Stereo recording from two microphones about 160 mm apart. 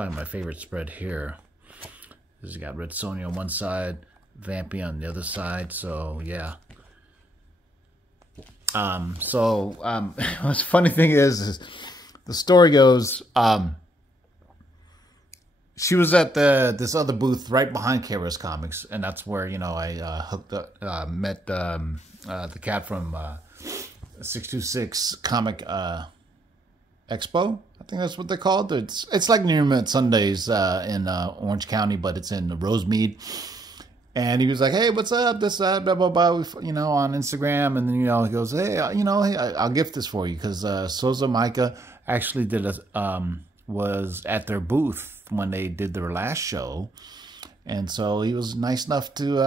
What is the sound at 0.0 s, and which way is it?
Speech, 10° right (ahead or behind).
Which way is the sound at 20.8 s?
5° right (ahead or behind).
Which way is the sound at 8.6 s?
15° right (ahead or behind).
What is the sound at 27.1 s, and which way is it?
Speech, 30° right (ahead or behind).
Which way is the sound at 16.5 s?
15° right (ahead or behind).